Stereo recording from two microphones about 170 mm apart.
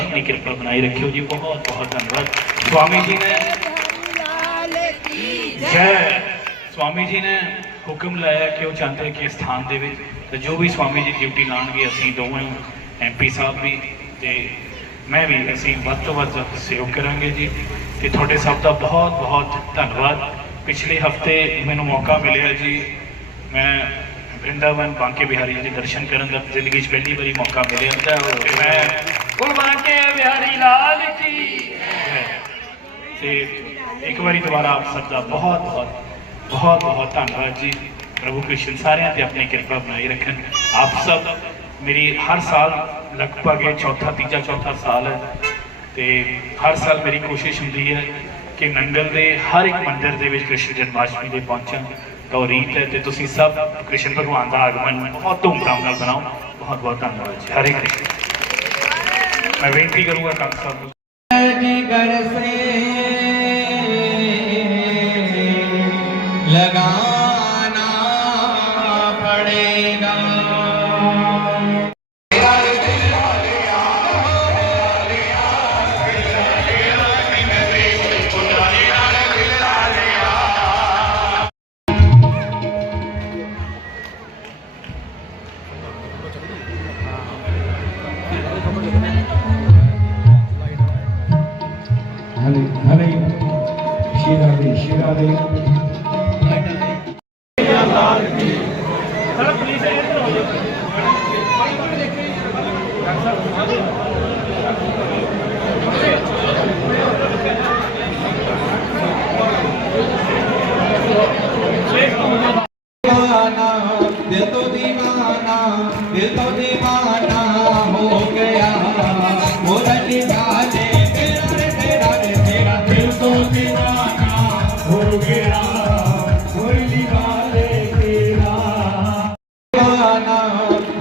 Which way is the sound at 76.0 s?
90° left.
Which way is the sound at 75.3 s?
35° left (ahead or behind).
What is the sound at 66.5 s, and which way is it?
Mantra, 65° left (ahead or behind).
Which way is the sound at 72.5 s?
60° left (ahead or behind).